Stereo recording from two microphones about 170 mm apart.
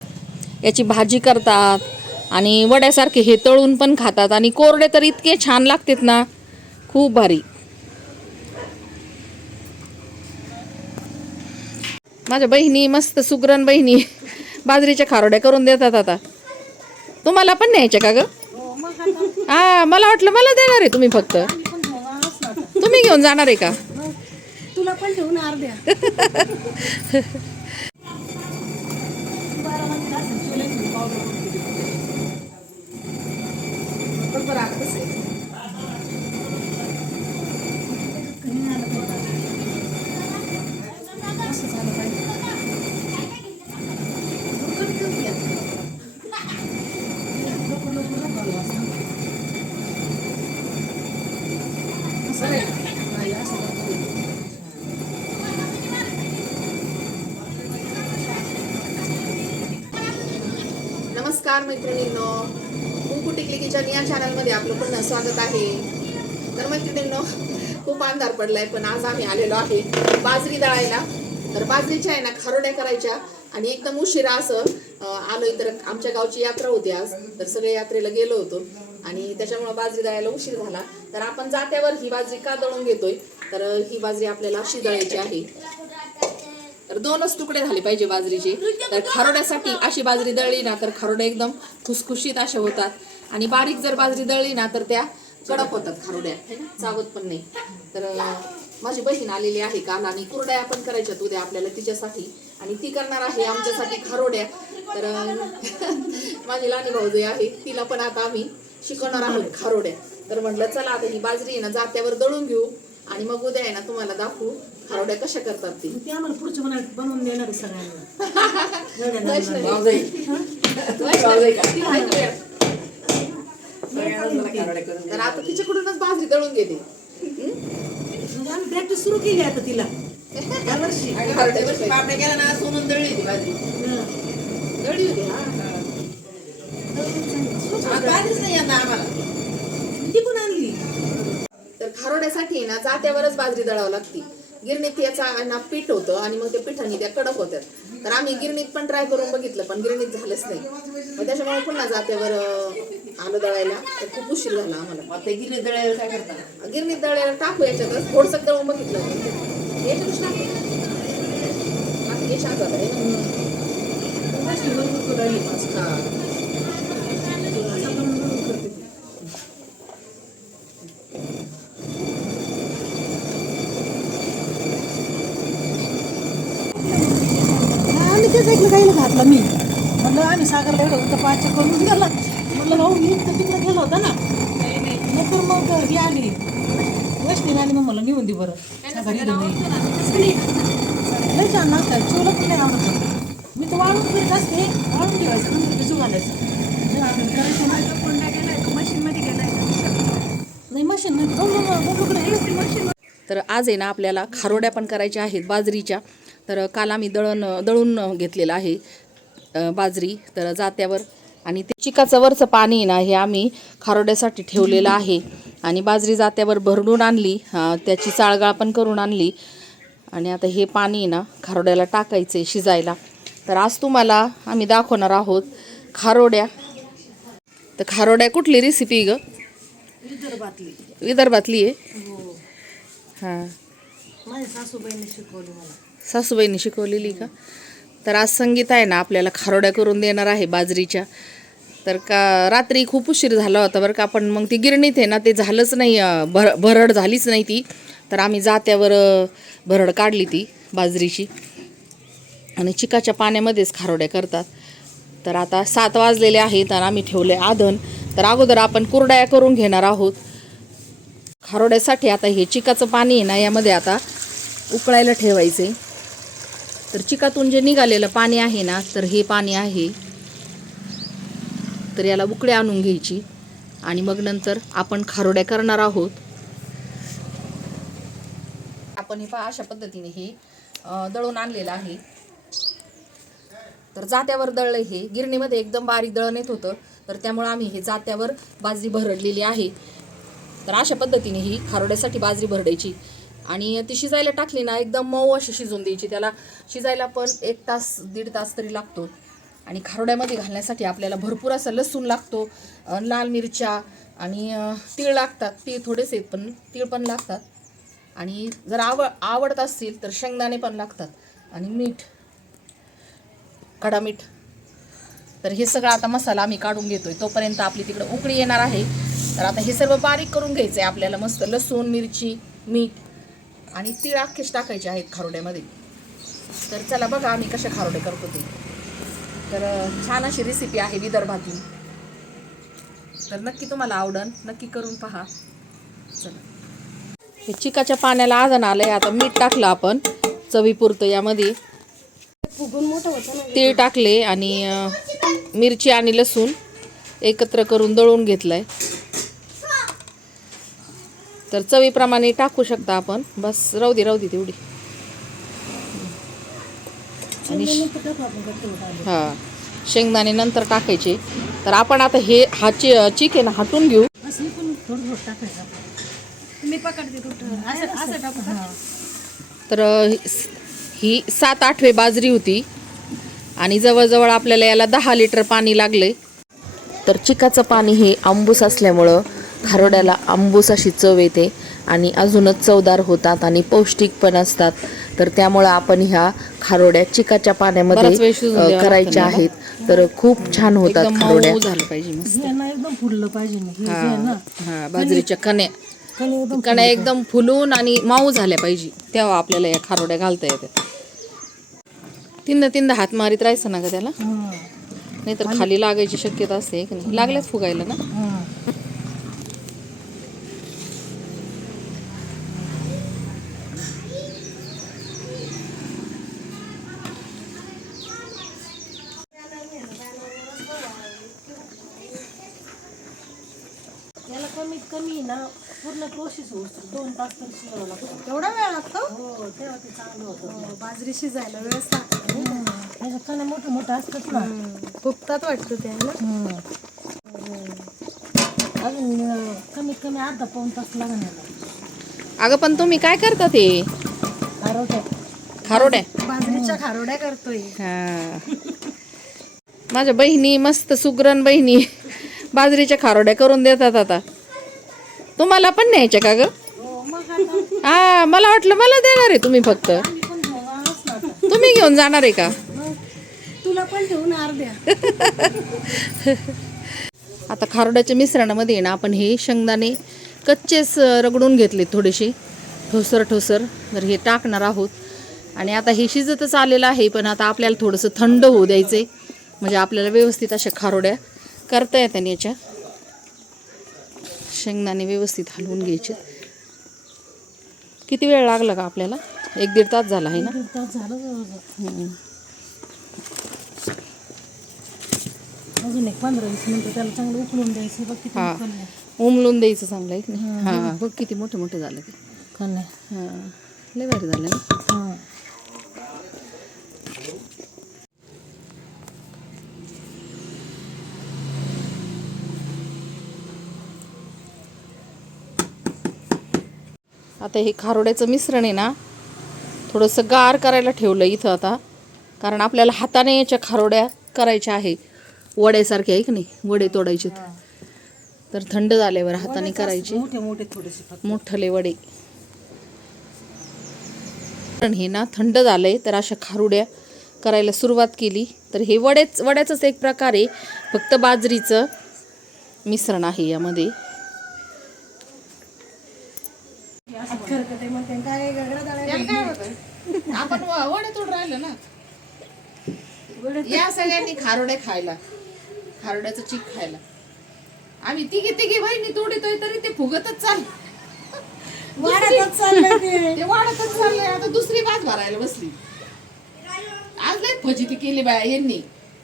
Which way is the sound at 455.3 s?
5° left (ahead or behind).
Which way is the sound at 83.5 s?
15° right (ahead or behind).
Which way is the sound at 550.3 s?
5° right (ahead or behind).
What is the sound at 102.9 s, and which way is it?
A woman's voice, 20° right (ahead or behind).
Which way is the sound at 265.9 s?
15° right (ahead or behind).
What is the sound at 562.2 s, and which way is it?
A woman's voice, 30° left (ahead or behind).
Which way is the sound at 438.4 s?
5° left (ahead or behind).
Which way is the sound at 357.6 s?
5° left (ahead or behind).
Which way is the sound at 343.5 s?
5° left (ahead or behind).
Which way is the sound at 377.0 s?
30° left (ahead or behind).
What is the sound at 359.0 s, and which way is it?
Speech, 5° left (ahead or behind).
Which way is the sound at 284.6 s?
20° right (ahead or behind).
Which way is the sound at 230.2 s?
Centre (ahead or behind).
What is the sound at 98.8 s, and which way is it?
A woman's voice, 20° right (ahead or behind).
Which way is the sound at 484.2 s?
5° left (ahead or behind).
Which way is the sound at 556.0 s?
Centre (ahead or behind).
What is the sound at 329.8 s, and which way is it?
Speech, 15° right (ahead or behind).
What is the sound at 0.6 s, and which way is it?
Speech, centre (ahead or behind).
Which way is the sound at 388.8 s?
25° left (ahead or behind).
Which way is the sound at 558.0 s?
10° right (ahead or behind).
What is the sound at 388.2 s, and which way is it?
Speech, centre (ahead or behind).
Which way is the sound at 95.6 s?
20° right (ahead or behind).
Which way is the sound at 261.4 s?
5° left (ahead or behind).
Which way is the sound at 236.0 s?
Centre (ahead or behind).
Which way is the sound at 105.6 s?
20° right (ahead or behind).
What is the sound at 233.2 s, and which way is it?
Speech, 5° right (ahead or behind).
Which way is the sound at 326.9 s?
5° right (ahead or behind).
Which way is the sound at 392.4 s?
15° right (ahead or behind).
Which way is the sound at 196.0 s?
50° right (ahead or behind).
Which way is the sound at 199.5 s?
10° right (ahead or behind).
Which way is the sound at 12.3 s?
5° left (ahead or behind).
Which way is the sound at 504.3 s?
5° right (ahead or behind).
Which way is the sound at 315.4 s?
5° right (ahead or behind).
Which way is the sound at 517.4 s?
Centre (ahead or behind).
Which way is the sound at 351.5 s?
5° left (ahead or behind).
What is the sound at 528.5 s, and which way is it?
A woman's voice, centre (ahead or behind).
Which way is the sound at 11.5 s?
5° left (ahead or behind).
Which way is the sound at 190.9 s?
10° right (ahead or behind).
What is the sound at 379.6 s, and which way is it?
A woman's voice, 25° left (ahead or behind).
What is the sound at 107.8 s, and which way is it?
A woman's voice, 25° right (ahead or behind).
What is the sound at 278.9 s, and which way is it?
Speech, 5° right (ahead or behind).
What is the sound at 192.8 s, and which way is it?
Speech, 5° right (ahead or behind).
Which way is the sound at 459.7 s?
5° left (ahead or behind).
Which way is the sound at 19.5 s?
5° left (ahead or behind).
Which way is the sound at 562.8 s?
5° left (ahead or behind).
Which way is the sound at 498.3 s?
5° left (ahead or behind).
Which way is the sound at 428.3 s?
Centre (ahead or behind).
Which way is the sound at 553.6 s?
55° right (ahead or behind).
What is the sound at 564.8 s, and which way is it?
A woman's voice, 40° right (ahead or behind).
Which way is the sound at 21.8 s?
5° right (ahead or behind).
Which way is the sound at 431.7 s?
10° right (ahead or behind).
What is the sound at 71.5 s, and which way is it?
A woman's voice, 20° right (ahead or behind).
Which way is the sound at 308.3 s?
5° right (ahead or behind).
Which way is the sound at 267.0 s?
10° left (ahead or behind).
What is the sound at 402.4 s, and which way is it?
Speech, centre (ahead or behind).